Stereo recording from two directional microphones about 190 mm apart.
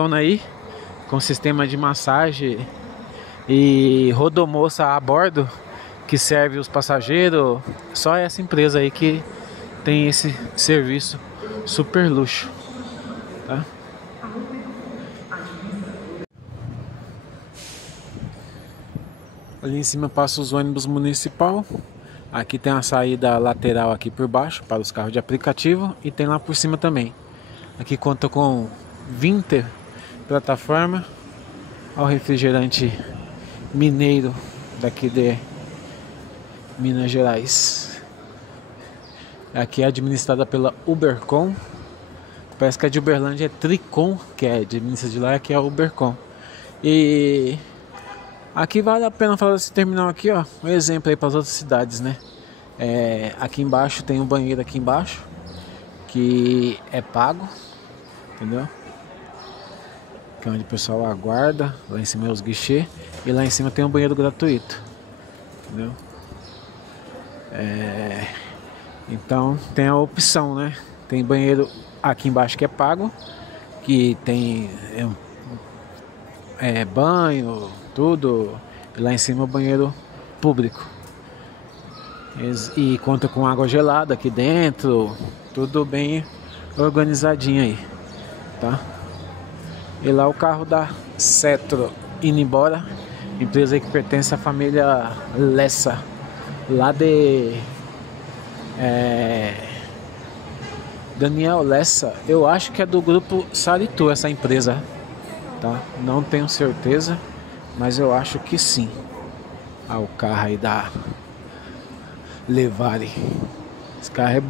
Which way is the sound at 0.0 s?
40° left (ahead or behind).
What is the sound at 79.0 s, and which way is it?
Speech, 40° left (ahead or behind).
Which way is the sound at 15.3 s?
20° right (ahead or behind).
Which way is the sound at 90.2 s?
50° left (ahead or behind).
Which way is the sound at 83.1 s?
35° left (ahead or behind).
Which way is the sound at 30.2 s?
15° left (ahead or behind).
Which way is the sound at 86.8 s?
50° left (ahead or behind).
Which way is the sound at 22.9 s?
25° left (ahead or behind).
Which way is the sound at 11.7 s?
45° left (ahead or behind).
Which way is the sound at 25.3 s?
35° left (ahead or behind).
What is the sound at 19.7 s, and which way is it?
Speech, 15° left (ahead or behind).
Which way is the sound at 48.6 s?
40° left (ahead or behind).